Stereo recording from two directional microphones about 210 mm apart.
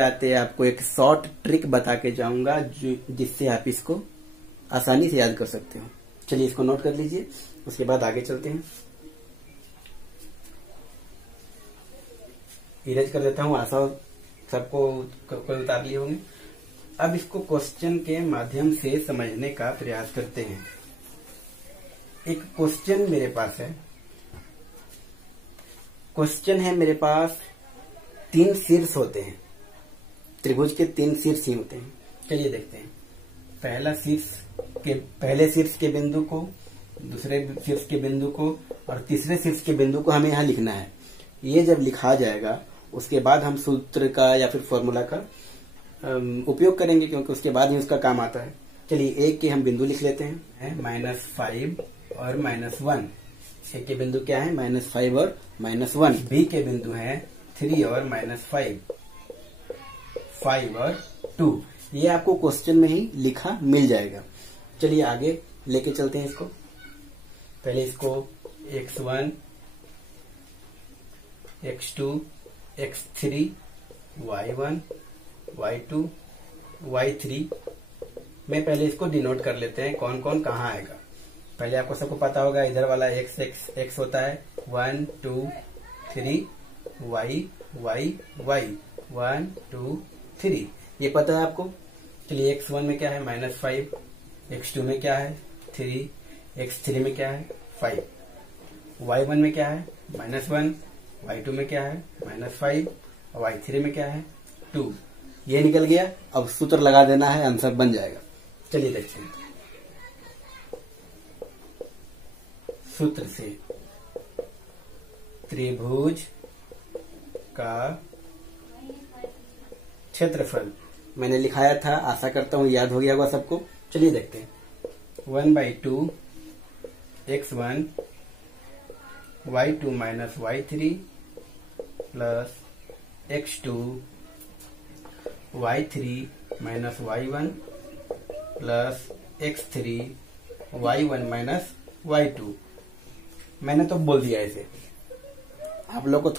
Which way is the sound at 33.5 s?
10° right (ahead or behind).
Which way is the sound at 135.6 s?
Centre (ahead or behind).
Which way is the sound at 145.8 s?
15° right (ahead or behind).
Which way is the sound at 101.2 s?
10° right (ahead or behind).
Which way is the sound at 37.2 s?
10° right (ahead or behind).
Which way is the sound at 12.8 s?
10° right (ahead or behind).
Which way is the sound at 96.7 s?
10° right (ahead or behind).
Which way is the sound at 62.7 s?
15° right (ahead or behind).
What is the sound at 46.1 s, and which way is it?
Speech, 15° right (ahead or behind).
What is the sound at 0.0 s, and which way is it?
Speech, 15° right (ahead or behind).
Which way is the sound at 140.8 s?
Centre (ahead or behind).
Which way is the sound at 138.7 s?
Centre (ahead or behind).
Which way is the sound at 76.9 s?
5° right (ahead or behind).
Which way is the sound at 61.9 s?
15° right (ahead or behind).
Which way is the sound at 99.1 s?
10° right (ahead or behind).